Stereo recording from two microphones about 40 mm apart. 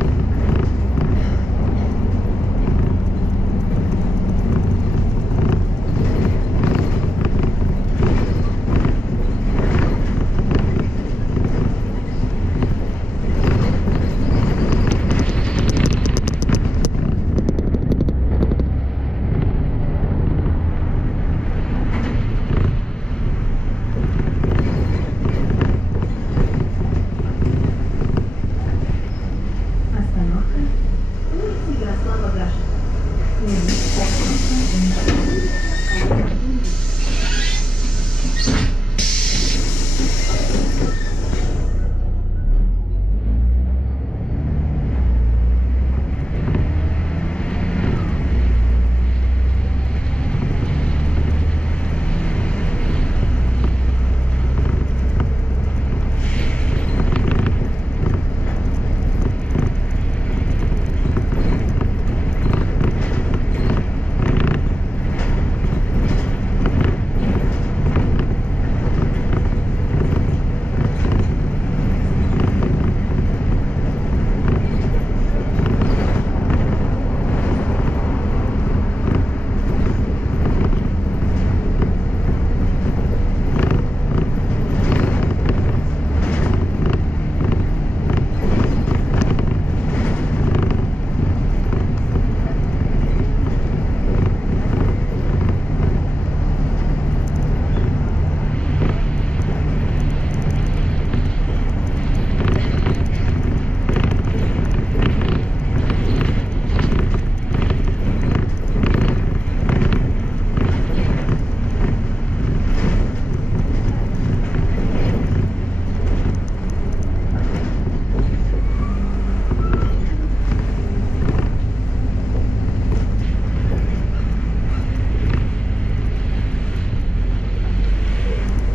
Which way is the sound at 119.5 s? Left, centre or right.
Left.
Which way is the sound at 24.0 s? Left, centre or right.
Left.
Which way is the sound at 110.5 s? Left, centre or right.
Left.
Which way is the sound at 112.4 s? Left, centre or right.
Left.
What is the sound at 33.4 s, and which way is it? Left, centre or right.
Train, left.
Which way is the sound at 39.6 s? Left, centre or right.
Left.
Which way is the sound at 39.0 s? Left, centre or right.
Centre.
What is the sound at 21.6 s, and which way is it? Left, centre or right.
Vehicle, centre.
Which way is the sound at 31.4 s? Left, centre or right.
Left.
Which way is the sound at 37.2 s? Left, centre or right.
Centre.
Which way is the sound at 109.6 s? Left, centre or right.
Left.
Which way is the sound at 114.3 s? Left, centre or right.
Left.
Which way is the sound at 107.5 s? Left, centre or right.
Left.